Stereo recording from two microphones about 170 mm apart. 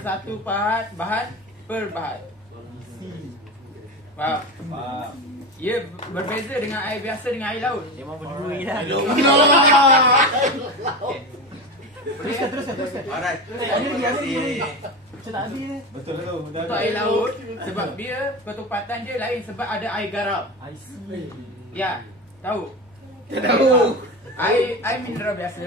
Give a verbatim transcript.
Satu bahan, bahan per bahan. Faham? Faham. Ia berbeza dengan air biasa dengan air laut. Dia mahu berdua je lah. Teruskan, teruskan, teruskan. Alright. Terima kasih. Macam tak habis dia. Betul lah tu. Untuk air laut, sebab dia ketupatan dia lain sebab ada air garam. I see. Ya, tahu? Tak tahu. Air, air mineral biasa.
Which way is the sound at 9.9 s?
45° right (ahead or behind).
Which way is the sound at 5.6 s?
10° left (ahead or behind).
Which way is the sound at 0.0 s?
10° left (ahead or behind).